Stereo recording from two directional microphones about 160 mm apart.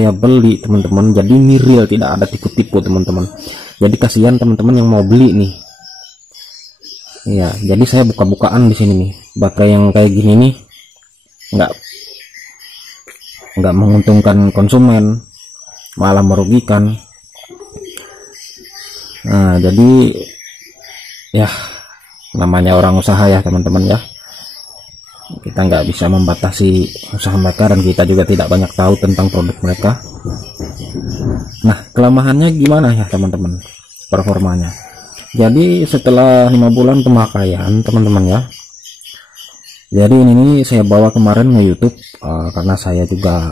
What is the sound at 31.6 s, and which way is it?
A man's voice, 30° right (ahead or behind).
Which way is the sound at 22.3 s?
30° right (ahead or behind).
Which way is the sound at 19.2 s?
25° right (ahead or behind).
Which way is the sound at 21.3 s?
30° right (ahead or behind).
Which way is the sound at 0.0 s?
30° right (ahead or behind).